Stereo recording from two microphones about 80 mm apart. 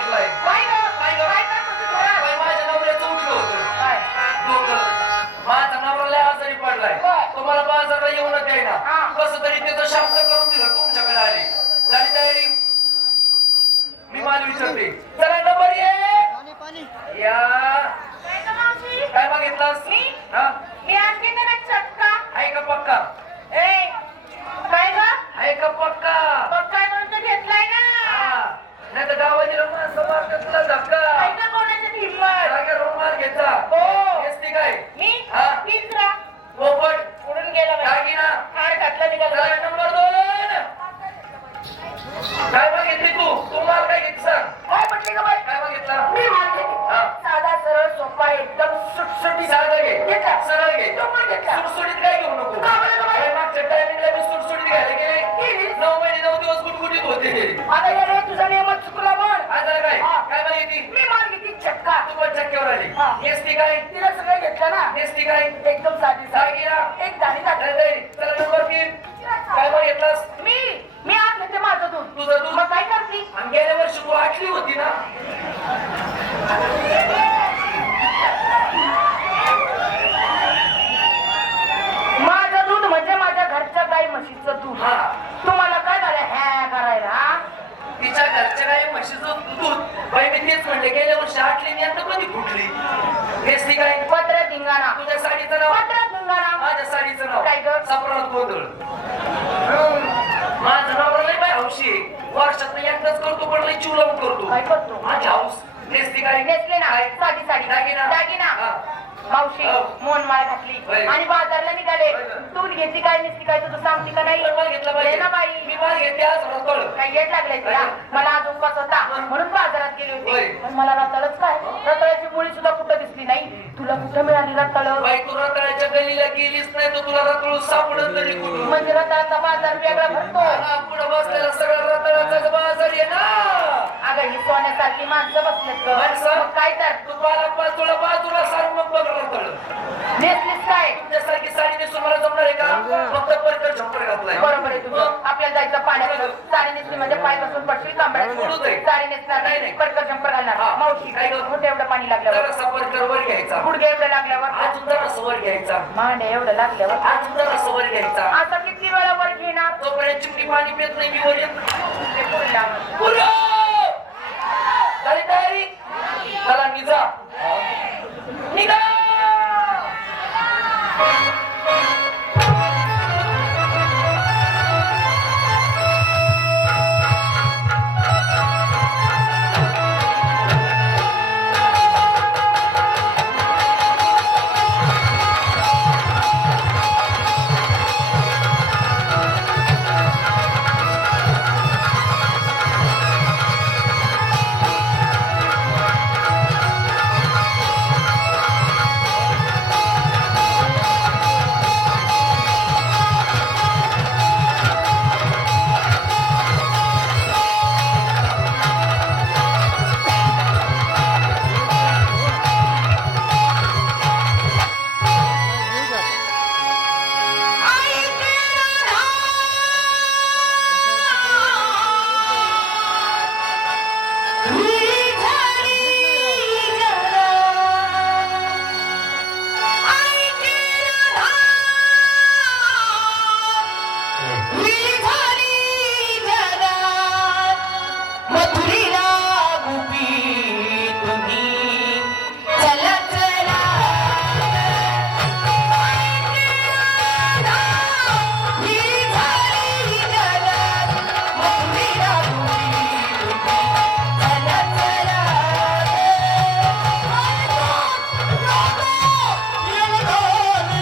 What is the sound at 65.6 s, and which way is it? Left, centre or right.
A woman's voice, right.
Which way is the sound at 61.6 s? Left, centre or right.
Right.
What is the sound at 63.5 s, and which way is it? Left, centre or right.
A woman's voice, right.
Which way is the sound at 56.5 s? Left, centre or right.
Centre.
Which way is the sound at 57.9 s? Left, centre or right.
Right.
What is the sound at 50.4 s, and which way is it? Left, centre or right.
A woman's voice, right.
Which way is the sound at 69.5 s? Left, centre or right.
Right.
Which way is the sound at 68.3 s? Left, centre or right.
Centre.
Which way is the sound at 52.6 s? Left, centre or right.
Right.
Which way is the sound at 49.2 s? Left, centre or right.
Right.